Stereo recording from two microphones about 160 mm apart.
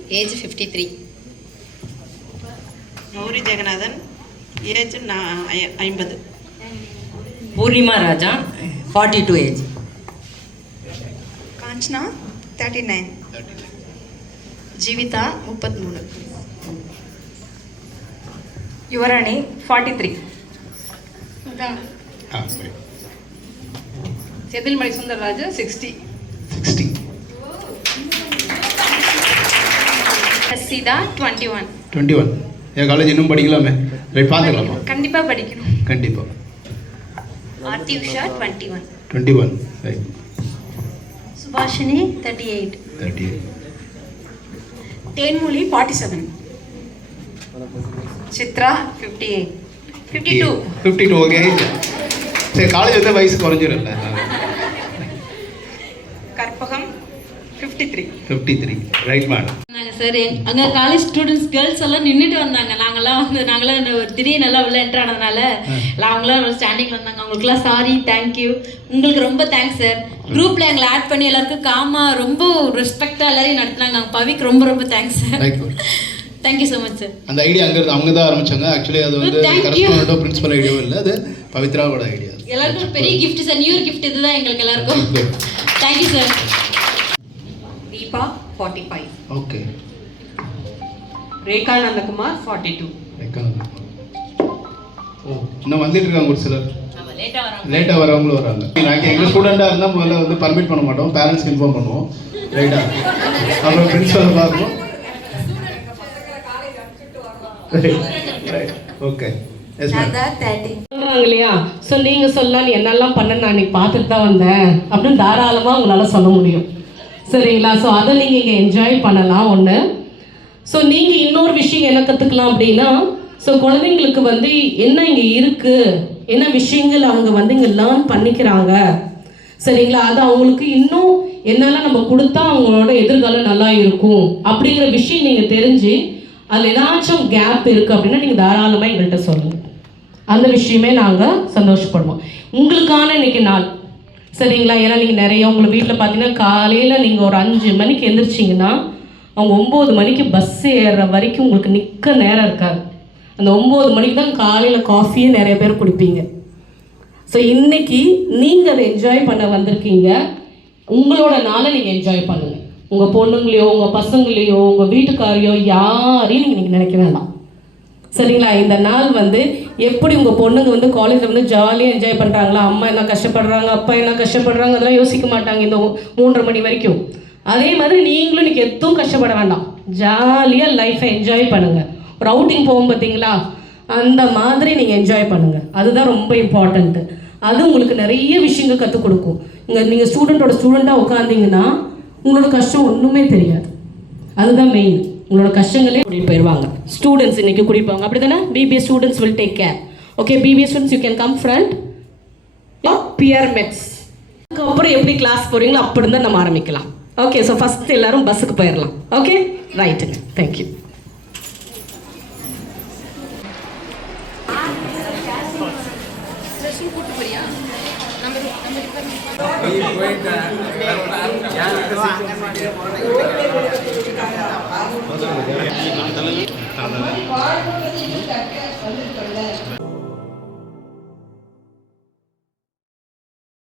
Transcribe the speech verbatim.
Age fifty three. Gowri Jeganathan, age ஐம்பது. பூர்ணிமா ராஜா, forty two age. Kanchana, thirty nine. Jeevitha, முப்பத்தி மூணு. யுவராணி, forty three. செதில்மணி Sundararaj, sixty. Sixty. Sita, twenty one. Twenty one. என் college இன்னும் படிக்கலாமே, right பார்த்துக்கலாமா? கண்டிப்பாக படிக்கணும். கண்டிப்பாக. Aarthi Usha, twenty one. Twenty one, right. Subhashini, thirty eight. Thirty eight. Thenmozhi, forty seven. Chitra, fifty eight. Fifty two. Fifty two, okay. சரி, college வந்து வயசு குறைஞ்சிடல. Karpagam, fifty three. Fifty three, right madam. நாங்கள் sir அங்கே college students girls எல்லாம் நின்றுட்டு வந்தாங்க. நாங்களாம் வந்து நாங்களாம் திடீர்னு நல்லா உள்ள என்ட்ரு ஆனதுனால அவங்களாம் ஸ்டாண்டிங்கில் வந்தாங்க. அவங்களுக்குலாம் சாரி, தேங்க்யூ. உங்களுக்கு ரொம்ப தேங்க்ஸ் சார். குரூப்பில் எங்களை ஆட் பண்ணி எல்லாருக்கும் காமா ரொம்ப ரெஸ்பெக்டாக எல்லாரையும் நடத்தினாங்க. நாங்கள் பவிக்கு ரொம்ப ரொம்ப thanks sir. Thank you so much sir. அந்த ஐடியா அங்கே அவங்க தான் ஆரம்பிச்சாங்க. ஆக்சுவலி அது வந்து கரஸ்பாண்டோ பிரின்சிபல் ஐடியாவும் இல்லை, அது பவித்ராவோட ஐடியா. எல்லாருக்கும் பெரிய gift sir, new year gift இதுதான் எங்களுக்கு எல்லாருக்கும். Thank you sir. Deepa, forty five. Okay. Rekha Nandakumar, forty two. Rekha Nandakumar. ஓ, இன்னும் வந்துட்டு இருக்காங்க ஒரு சிலர். ஆமா, லேட்டா வராங்க. லேட்டா வரவங்களும் வராங்க. நாங்க எங்க ஸ்டூடெண்டா இருந்தா முதல்ல வந்து பர்மிட் பண்ண மாட்டோம், பேரண்ட்ஸ்க்கு இன்ஃபார்ம் பண்ணுவோம். ரைட்டா? அப்புறம் பிரின்சிபல் பார்ப்போம். Right. Okay. Yes ma'am. Thirty. சொல்றாங்க இல்லையா? சோ நீங்க சொல்லலாம் நீ என்னெல்லாம் பண்ண நான் நீ பார்த்துட்டு தான் வந்தேன் அப்படின்னு தாராளமா உங்களால சொல்ல முடியும். சரிங்களா? ஸோ அதை நீங்கள் இங்கே என்ஜாய் பண்ணலாம் ஒன்று. ஸோ நீங்கள் இன்னொரு விஷயம் என்ன கற்றுக்கலாம் அப்படின்னா, ஸோ குழந்தைங்களுக்கு வந்து என்ன இங்கே இருக்குது, என்ன விஷயங்கள் அவங்க வந்து இங்கே லேர்ன் பண்ணிக்கிறாங்க. சரிங்களா? அது அவங்களுக்கு இன்னும் என்னெல்லாம் நம்ம கொடுத்தா அவங்களோட எதிர்காலம் நல்லா இருக்கும் அப்படிங்கிற விஷயம் நீங்கள் தெரிஞ்சு அதில் ஏதாச்சும் கேப் இருக்குது அப்படின்னா நீங்கள் தாராளமாக எங்கள்கிட்ட சொல்லுங்கள். அந்த விஷயமே நாங்கள் சந்தோஷப்படுவோம். உங்களுக்கான இன்றைக்கி நாள். சரிங்களா? ஏன்னா நீங்கள் நிறைய உங்களை வீட்டில் பார்த்தீங்கன்னா காலையில் நீங்கள் ஒரு அஞ்சு மணிக்கு எழுந்திரிச்சிங்கன்னா அவங்க ஒம்பது மணிக்கு பஸ் ஏறுற வரைக்கும் உங்களுக்கு நிற்க நேரம் இருக்காது. அந்த ஒம்பது மணிக்கு தான் காலையில் காஃபியே நிறைய பேர் குடிப்பீங்க. ஸோ இன்றைக்கி நீங்கள் அதை என்ஜாய் பண்ண வந்திருக்கீங்க. உங்களோட நாளை நீங்கள் என்ஜாய் பண்ணுங்கள். உங்கள் பொண்ணுங்களையோ உங்கள் பசங்களையோ உங்கள் வீட்டுக்காரையோ யாரையும் நீங்கள் நீங்கள் நினைக்க வேண்டாம். சரிங்களா? இந்த நாள் வந்து எப்படி உங்கள் பொண்ணுங்க வந்து காலேஜில் வந்து ஜாலியாக என்ஜாய் பண்ணுறாங்களா, அம்மா என்ன கஷ்டப்படுறாங்க, அப்பா என்ன கஷ்டப்படுறாங்க, அதெல்லாம் யோசிக்க மாட்டாங்க இந்த மூன்றரை மணி வரைக்கும். அதே மாதிரி நீங்களும் இன்றைக்கி எதுவும் கஷ்டப்பட வேண்டாம், ஜாலியாக லைஃப்பை என்ஜாய் பண்ணுங்கள். ஒரு அவுட்டிங் போகும் பார்த்தீங்களா, அந்த மாதிரி நீங்கள் என்ஜாய் பண்ணுங்கள். அதுதான் ரொம்ப இம்பார்ட்டண்ட்டு. அது உங்களுக்கு நிறைய விஷயங்கள் கற்றுக் கொடுக்கும். இங்கே நீங்கள் ஸ்டூடெண்ட்டோட ஸ்டூடெண்ட்டாக உட்காந்திங்கன்னா உங்களோட கஷ்டம் ஒன்றுமே தெரியாது. அதுதான் மெயின். உங்களோட கஷ்டங்களே கூட்டிகிட்டு போயிடுவாங்க. ஸ்டூடெண்ட்ஸ் இன்றைக்கி கூட்டிகிட்டு போவாங்க. அப்படி தானே? PBS students will take care. Okay, PBS students you can come front pier மெட்ஸ். அதுக்கப்புறம் எப்படி கிளாஸ் போகிறீங்களோ அப்படி தான் நம்ம ஆரம்பிக்கலாம். ஓகே, ஸோ ஃபஸ்ட் எல்லோரும் பஸ்ஸுக்கு போயிடலாம். ஓகே, ரைட்டுங்க. தேங்க்யூ.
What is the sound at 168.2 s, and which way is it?
A woman's voice, 35° right (ahead or behind).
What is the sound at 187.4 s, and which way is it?
Speech, 40° right (ahead or behind).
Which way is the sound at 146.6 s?
30° right (ahead or behind).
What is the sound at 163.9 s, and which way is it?
A woman's voice, 35° right (ahead or behind).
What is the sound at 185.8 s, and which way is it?
A man's voice, 45° right (ahead or behind).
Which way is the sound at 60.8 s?
30° left (ahead or behind).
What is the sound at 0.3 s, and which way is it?
A woman's voice, 55° left (ahead or behind).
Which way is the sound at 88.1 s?
35° left (ahead or behind).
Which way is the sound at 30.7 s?
Centre (ahead or behind).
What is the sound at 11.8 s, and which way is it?
A woman's voice, 25° left (ahead or behind).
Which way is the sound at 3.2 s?
40° left (ahead or behind).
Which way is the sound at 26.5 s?
Centre (ahead or behind).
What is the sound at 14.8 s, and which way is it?
A woman's voice, 20° left (ahead or behind).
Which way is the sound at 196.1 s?
35° right (ahead or behind).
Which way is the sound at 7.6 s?
35° left (ahead or behind).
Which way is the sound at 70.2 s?
40° left (ahead or behind).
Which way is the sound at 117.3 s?
15° right (ahead or behind).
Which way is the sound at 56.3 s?
10° left (ahead or behind).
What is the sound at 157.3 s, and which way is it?
A woman's voice, 35° right (ahead or behind).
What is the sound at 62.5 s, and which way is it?
A woman's voice, 55° left (ahead or behind).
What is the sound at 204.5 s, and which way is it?
A woman's voice, 35° right (ahead or behind).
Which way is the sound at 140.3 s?
20° right (ahead or behind).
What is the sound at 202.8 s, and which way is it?
Speech, 50° right (ahead or behind).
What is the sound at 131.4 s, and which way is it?
A woman's voice, 30° right (ahead or behind).